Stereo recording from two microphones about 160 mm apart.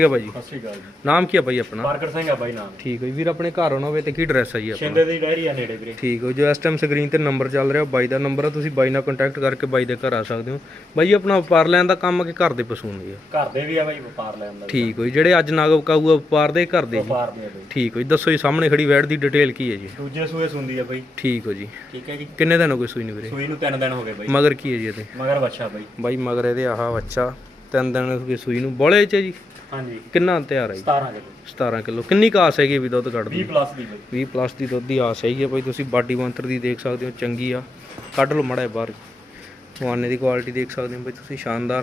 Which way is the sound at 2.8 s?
20° right (ahead or behind).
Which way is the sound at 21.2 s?
10° right (ahead or behind).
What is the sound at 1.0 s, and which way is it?
A man's voice, 10° right (ahead or behind).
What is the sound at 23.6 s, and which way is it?
A man's voice, 30° right (ahead or behind).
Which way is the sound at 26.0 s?
10° right (ahead or behind).